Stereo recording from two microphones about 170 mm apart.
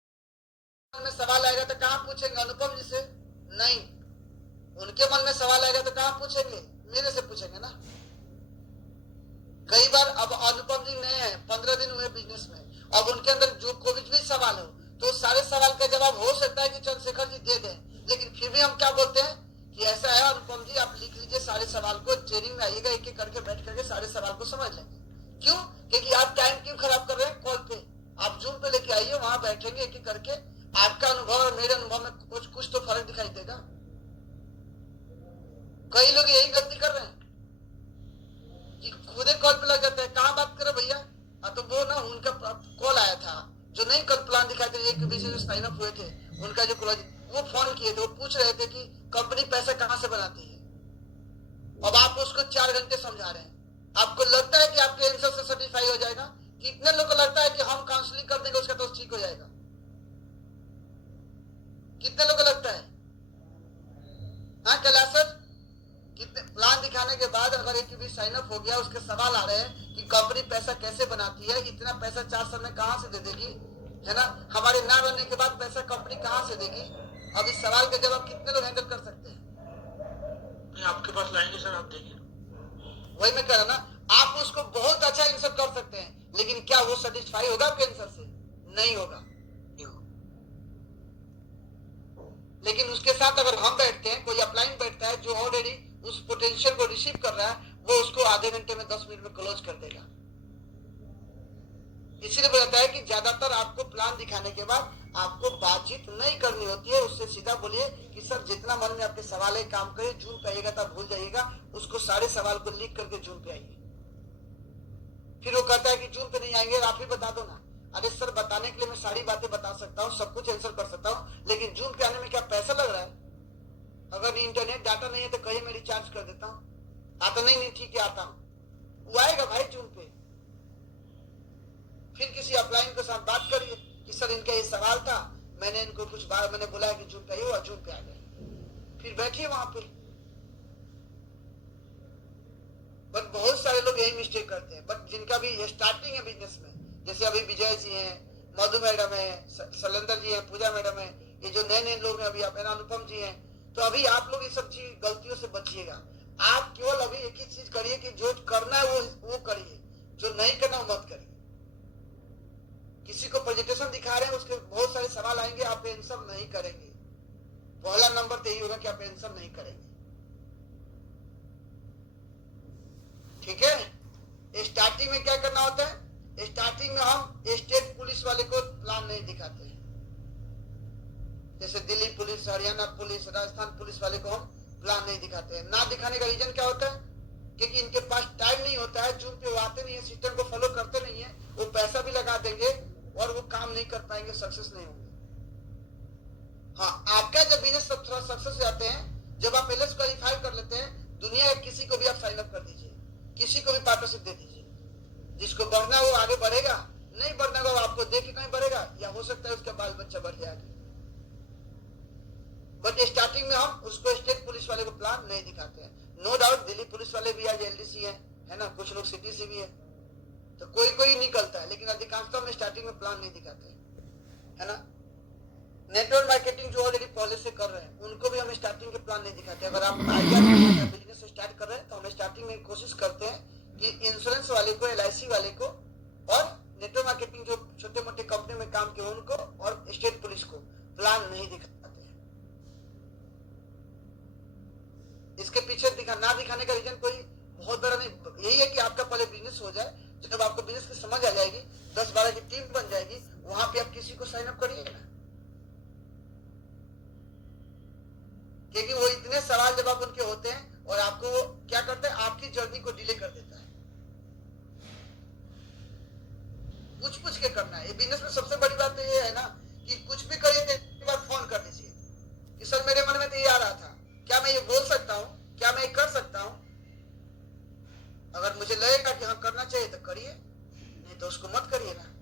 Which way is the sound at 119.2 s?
45° left (ahead or behind).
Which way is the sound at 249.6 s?
40° left (ahead or behind).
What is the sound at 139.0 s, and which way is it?
A man's voice, 45° left (ahead or behind).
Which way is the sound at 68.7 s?
35° left (ahead or behind).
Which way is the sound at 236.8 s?
40° left (ahead or behind).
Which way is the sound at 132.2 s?
45° left (ahead or behind).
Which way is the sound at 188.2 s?
45° left (ahead or behind).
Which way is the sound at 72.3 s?
35° left (ahead or behind).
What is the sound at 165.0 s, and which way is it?
A man's voice, 45° left (ahead or behind).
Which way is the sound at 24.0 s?
30° left (ahead or behind).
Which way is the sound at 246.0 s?
40° left (ahead or behind).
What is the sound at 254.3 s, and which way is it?
Speech, 55° left (ahead or behind).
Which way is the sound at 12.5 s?
30° left (ahead or behind).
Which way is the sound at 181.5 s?
45° left (ahead or behind).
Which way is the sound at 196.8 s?
40° left (ahead or behind).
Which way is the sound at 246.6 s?
40° left (ahead or behind).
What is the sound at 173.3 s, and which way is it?
A man's voice, 45° left (ahead or behind).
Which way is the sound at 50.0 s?
35° left (ahead or behind).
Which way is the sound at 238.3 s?
45° left (ahead or behind).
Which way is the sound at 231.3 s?
40° left (ahead or behind).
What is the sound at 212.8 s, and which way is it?
A man's voice, 45° left (ahead or behind).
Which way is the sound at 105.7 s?
10° left (ahead or behind).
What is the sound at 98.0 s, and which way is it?
Speech, 35° left (ahead or behind).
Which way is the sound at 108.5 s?
40° left (ahead or behind).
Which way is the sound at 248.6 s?
40° left (ahead or behind).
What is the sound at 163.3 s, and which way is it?
A man's voice, 45° left (ahead or behind).